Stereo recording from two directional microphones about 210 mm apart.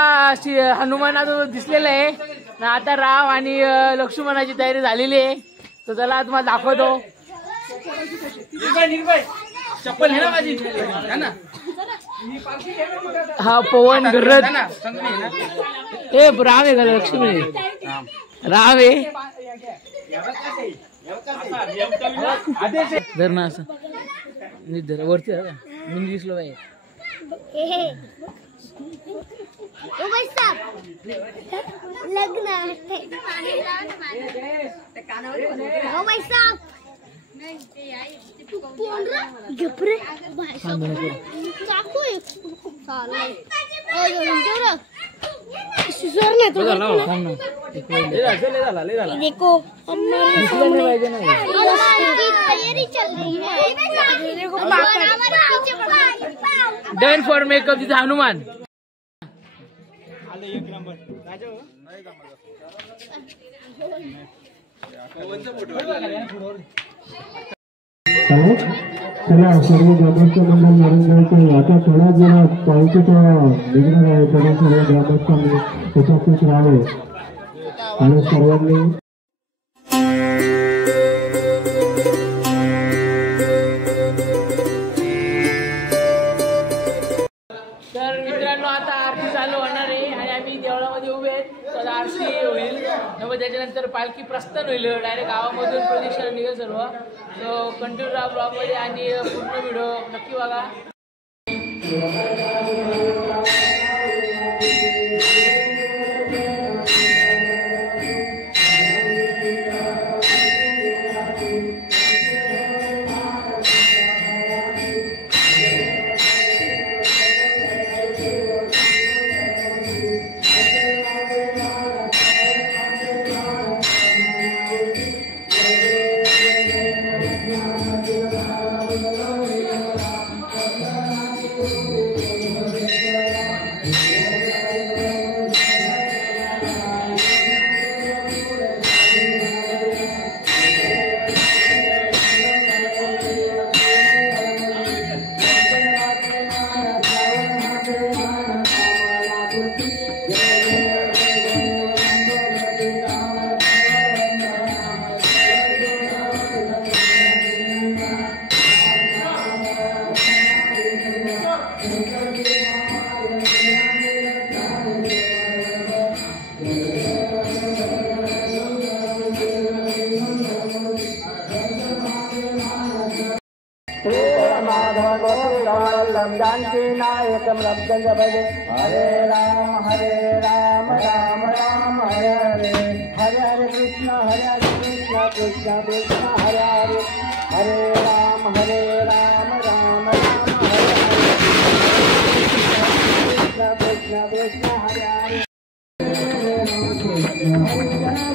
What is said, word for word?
हनुमान आता दिसलेला आहे ना, आता राम आणि लक्ष्मणाची तयारी झालेली आहे. तर त्याला आज मला दाखवतो. चप्पल आहे ना माझी ना. हा पवन गरज ए राम आहे का लक्ष्मी राम आहे धर ना असं धर वरती मी दिसलो बाई. लग्न देखो डन फॉर मेकअप तिथे हनुमान एक नंबर चला सर्व ग्रामस्थ मंडळ नरेंद्र आता थोडा जरा पावसाचा निघणार आहे तरी सर्व ग्रामस्थांनी उपस्थित राहावे आणि सर्वांनी तर मित्रांनो आता आरती चालू होणार आहे आणि आम्ही देवळामध्ये उभे आहेत. तर आरती होईल मग त्याच्यानंतर पालखी प्रस्थान होईल डायरेक्ट गावामधून प्रदक्षिणा निघेल सर्व. सो कंटिन्यू राहा ब्लॉगमध्ये आणि पूर्ण व्हिडिओ नक्की बघा. जानकी नायकम रब्दंग भजे हरे राम हरे राम राम राम हरे हरे हरे हरे कृष्ण हरे हरे कृष्ण कृष्ण कृष्ण हरे हरे हरे राम हरे राम राम राम हरे हरे कृष्ण कृष्ण कृष्ण हरे हरे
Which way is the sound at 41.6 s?
30° right (ahead or behind).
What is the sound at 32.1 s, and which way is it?
A child's voice, 15° right (ahead or behind).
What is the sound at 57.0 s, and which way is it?
A man's voice, 5° left (ahead or behind).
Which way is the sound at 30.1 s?
15° right (ahead or behind).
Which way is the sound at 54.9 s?
40° right (ahead or behind).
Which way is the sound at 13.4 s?
15° left (ahead or behind).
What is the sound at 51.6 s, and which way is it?
A child's voice, 25° right (ahead or behind).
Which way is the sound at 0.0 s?
10° right (ahead or behind).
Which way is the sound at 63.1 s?
60° right (ahead or behind).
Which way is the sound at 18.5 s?
45° left (ahead or behind).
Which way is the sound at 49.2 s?
30° left (ahead or behind).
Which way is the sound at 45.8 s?
35° left (ahead or behind).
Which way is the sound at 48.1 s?
10° right (ahead or behind).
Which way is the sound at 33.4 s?
50° left (ahead or behind).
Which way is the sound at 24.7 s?
60° right (ahead or behind).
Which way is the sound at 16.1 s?
30° left (ahead or behind).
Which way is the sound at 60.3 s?
30° left (ahead or behind).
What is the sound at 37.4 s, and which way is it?
Speech, 50° left (ahead or behind).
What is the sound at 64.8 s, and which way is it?
Speech, 55° right (ahead or behind).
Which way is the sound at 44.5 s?
30° right (ahead or behind).